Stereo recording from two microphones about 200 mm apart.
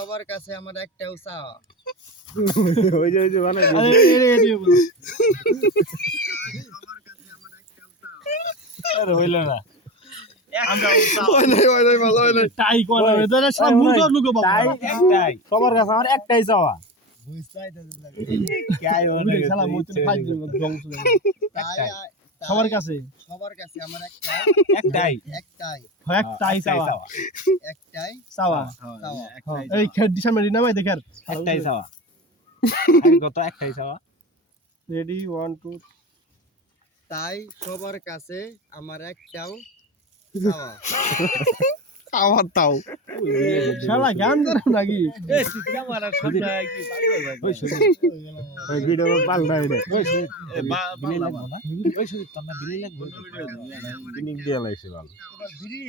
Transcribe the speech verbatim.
সবার কাছে আমার একটাও চাওয়া ওই যে ওই যে বানাই আরে রে বল সবার কাছে আমার একটাও চাওয়া আরে হইল না আমরা চাওয়া ওই নাই ওই নাই ভালো ওই নাই টাই কোলা এদারে সব ভুল কর লুকো বাবা টাই একটাই সবার কাছে আমার একটাই চাওয়া বুঝছাই তো লাগে কাই ওরে শালা মতন ফাইজ জংস টাই সবার কাছে সবার কাছে আমার একটাই একটাই একটাই একটাই চাওয়া একটাই চাওয়া চাওয়া এই খেড ডিসেম্বর নামাই দেখার একটাই চাওয়া আমি কত একটাই চাওয়া রেডি one two তাই সবার কাছে আমার একটাও চাওয়া চাওয়া তাও শালা গান ধরে নাকি এ সিস্টেম আর শব্দ কি পাগল ওই শুনি ওই ভিডিও পাল্টাই দে ওই শুনি বিলি লাগবো না ওই শুনি তোমরা বিলি লাগবো ভিডিও বিলি দিয়ে লাইছে ভালো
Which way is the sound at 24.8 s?
35° left (ahead or behind).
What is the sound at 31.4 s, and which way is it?
Speech, 35° left (ahead or behind).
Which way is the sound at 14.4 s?
20° left (ahead or behind).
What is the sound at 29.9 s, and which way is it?
Speech, 15° left (ahead or behind).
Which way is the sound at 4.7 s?
40° left (ahead or behind).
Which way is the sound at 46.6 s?
50° left (ahead or behind).